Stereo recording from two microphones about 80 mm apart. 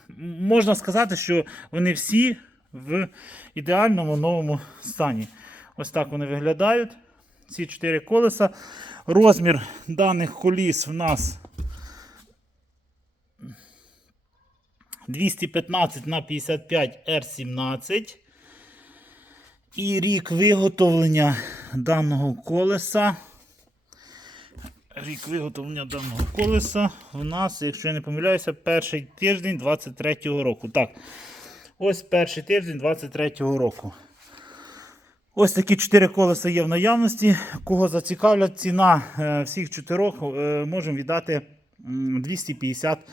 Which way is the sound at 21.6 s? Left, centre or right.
Right.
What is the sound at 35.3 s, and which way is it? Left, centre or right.
Speech, right.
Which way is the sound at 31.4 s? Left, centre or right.
Centre.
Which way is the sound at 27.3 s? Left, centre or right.
Right.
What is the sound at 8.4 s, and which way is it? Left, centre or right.
Speech, right.